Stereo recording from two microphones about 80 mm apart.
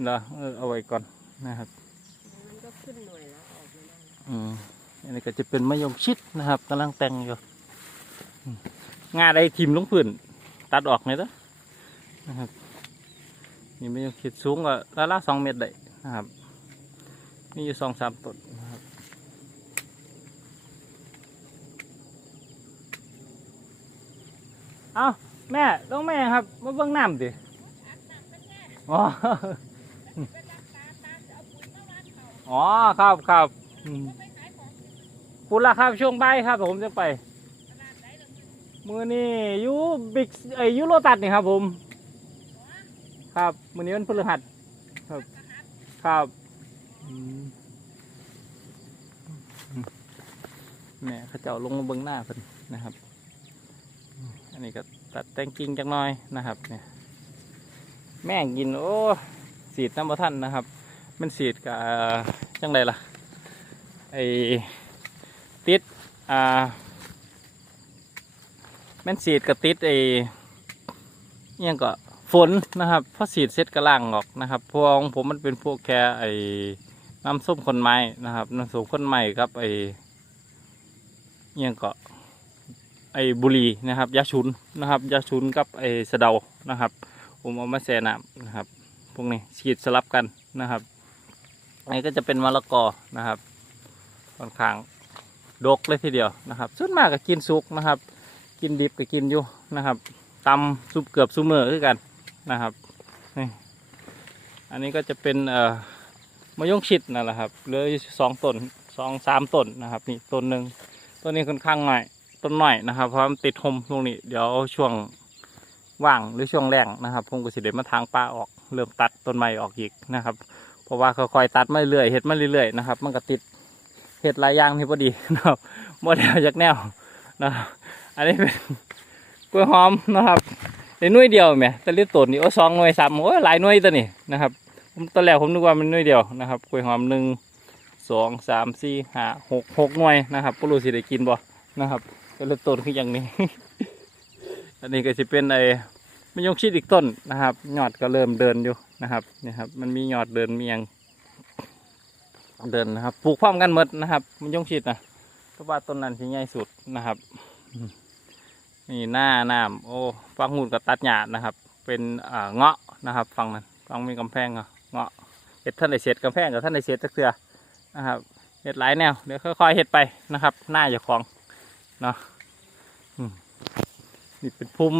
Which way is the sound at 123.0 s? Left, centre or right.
Left.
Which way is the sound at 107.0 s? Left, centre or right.
Centre.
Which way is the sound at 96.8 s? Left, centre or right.
Left.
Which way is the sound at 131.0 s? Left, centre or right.
Centre.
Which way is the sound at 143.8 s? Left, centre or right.
Left.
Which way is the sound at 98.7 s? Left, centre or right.
Left.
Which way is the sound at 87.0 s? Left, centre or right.
Centre.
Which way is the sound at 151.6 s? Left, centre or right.
Left.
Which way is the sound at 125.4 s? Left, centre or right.
Centre.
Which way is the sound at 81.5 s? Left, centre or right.
Centre.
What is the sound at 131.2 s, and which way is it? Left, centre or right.
Speech, centre.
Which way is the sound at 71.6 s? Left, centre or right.
Left.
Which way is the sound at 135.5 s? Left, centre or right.
Centre.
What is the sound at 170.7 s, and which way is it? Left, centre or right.
Speech, left.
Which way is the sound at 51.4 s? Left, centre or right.
Left.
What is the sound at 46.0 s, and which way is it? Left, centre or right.
Speech, centre.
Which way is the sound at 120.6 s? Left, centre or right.
Left.